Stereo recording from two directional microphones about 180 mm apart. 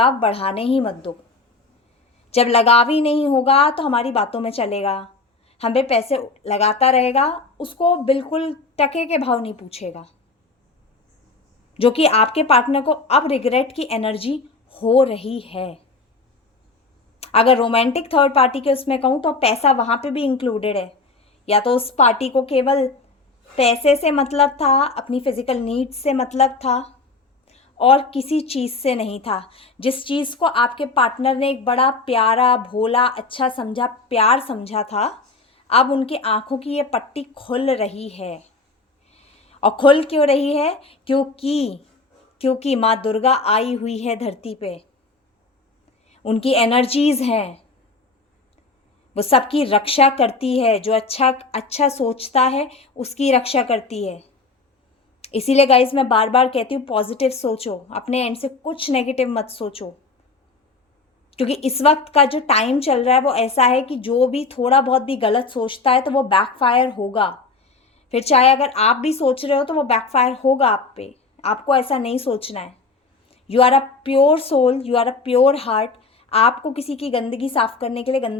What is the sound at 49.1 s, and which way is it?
A woman's voice, 30° left (ahead or behind).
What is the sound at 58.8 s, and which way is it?
A woman's voice, 35° left (ahead or behind).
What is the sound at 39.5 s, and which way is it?
A woman's voice, 35° left (ahead or behind).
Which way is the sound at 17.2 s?
35° left (ahead or behind).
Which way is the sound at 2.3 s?
35° left (ahead or behind).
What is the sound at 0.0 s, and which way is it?
A woman's voice, 30° left (ahead or behind).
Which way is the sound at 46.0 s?
35° left (ahead or behind).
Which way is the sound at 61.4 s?
35° left (ahead or behind).